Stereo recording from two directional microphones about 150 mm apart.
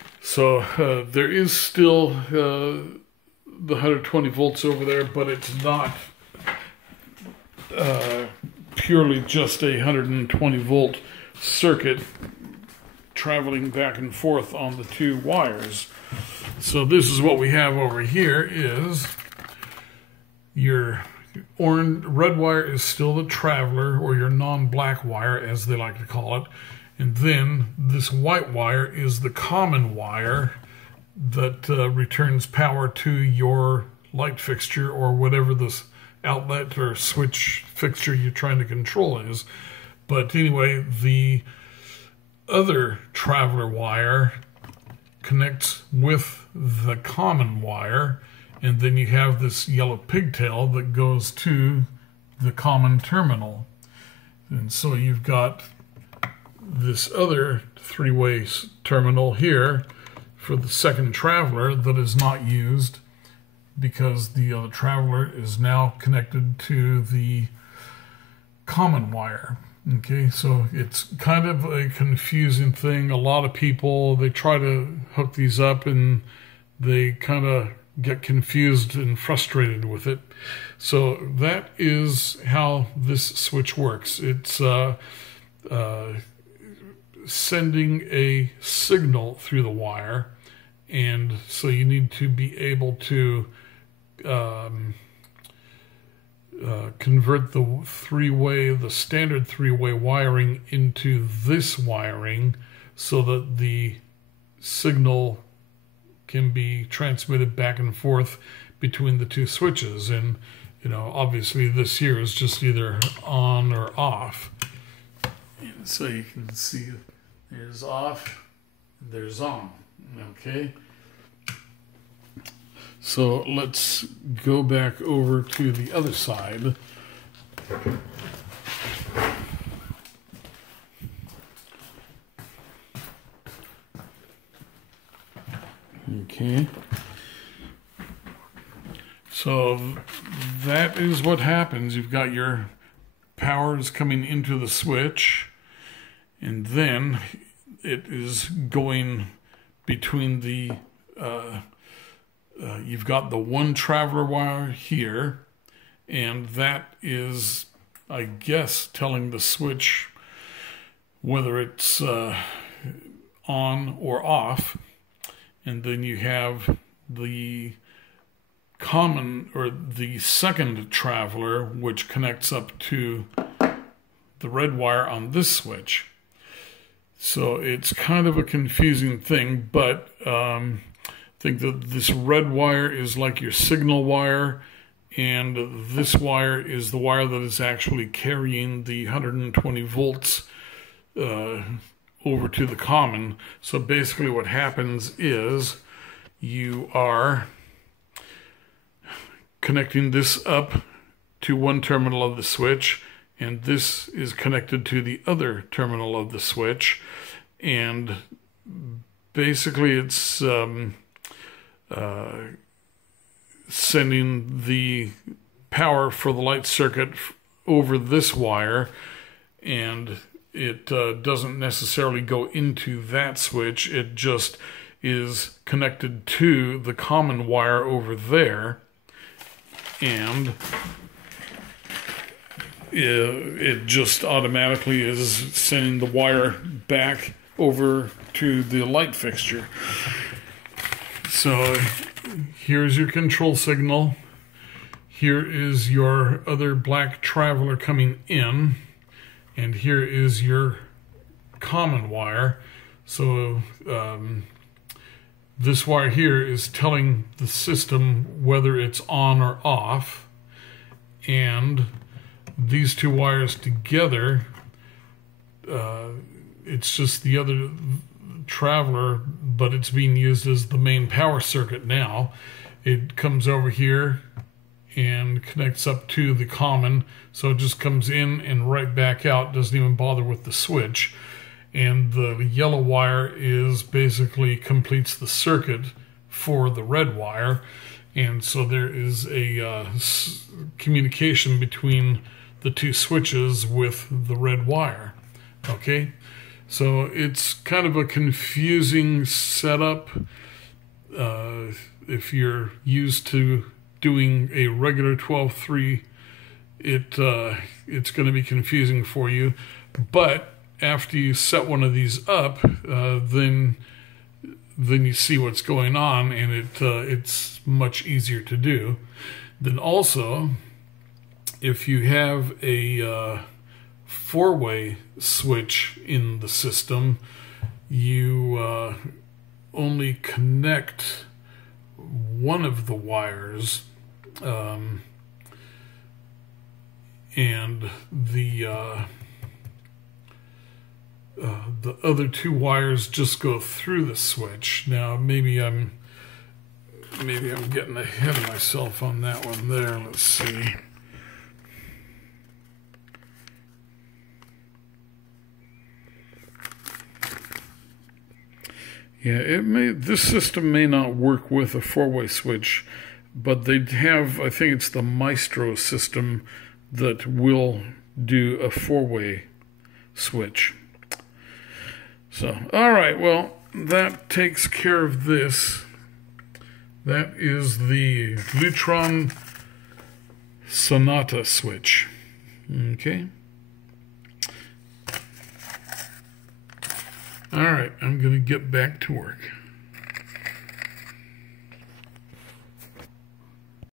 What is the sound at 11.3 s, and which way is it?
Speech, 10° right (ahead or behind).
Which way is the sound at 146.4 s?
35° right (ahead or behind).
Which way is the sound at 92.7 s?
30° right (ahead or behind).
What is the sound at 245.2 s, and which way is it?
Speech, 30° right (ahead or behind).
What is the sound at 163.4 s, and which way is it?
Speech, 45° right (ahead or behind).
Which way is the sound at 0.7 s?
10° right (ahead or behind).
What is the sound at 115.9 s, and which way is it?
Speech, 30° right (ahead or behind).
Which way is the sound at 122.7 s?
35° right (ahead or behind).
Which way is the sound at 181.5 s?
50° right (ahead or behind).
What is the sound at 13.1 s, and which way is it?
Speech, 40° right (ahead or behind).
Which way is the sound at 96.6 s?
30° right (ahead or behind).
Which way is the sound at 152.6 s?
35° right (ahead or behind).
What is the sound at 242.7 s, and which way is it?
Speech, 25° right (ahead or behind).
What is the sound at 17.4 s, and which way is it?
Speech, 25° right (ahead or behind).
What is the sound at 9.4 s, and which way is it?
Speech, 30° right (ahead or behind).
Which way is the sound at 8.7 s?
50° right (ahead or behind).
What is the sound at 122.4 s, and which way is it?
Dog, 40° right (ahead or behind).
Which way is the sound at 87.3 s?
25° right (ahead or behind).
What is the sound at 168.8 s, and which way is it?
Speech, 45° right (ahead or behind).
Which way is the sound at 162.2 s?
45° right (ahead or behind).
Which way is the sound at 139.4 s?
40° right (ahead or behind).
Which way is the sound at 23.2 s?
25° right (ahead or behind).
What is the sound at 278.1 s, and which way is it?
Speech, 30° right (ahead or behind).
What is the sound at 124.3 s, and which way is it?
Speech, 45° right (ahead or behind).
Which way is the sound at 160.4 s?
35° right (ahead or behind).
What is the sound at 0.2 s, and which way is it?
Speech, 25° right (ahead or behind).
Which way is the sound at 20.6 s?
25° right (ahead or behind).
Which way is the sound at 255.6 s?
30° right (ahead or behind).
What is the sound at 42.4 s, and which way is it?
Speech, 45° right (ahead or behind).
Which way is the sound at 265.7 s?
30° right (ahead or behind).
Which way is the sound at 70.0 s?
10° right (ahead or behind).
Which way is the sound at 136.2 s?
50° right (ahead or behind).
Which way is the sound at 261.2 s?
30° right (ahead or behind).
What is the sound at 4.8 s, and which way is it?
Speech, 20° right (ahead or behind).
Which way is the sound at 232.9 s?
35° right (ahead or behind).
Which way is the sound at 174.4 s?
40° right (ahead or behind).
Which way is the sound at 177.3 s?
45° right (ahead or behind).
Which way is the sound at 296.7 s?
20° right (ahead or behind).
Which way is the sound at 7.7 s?
25° right (ahead or behind).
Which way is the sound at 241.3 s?
20° right (ahead or behind).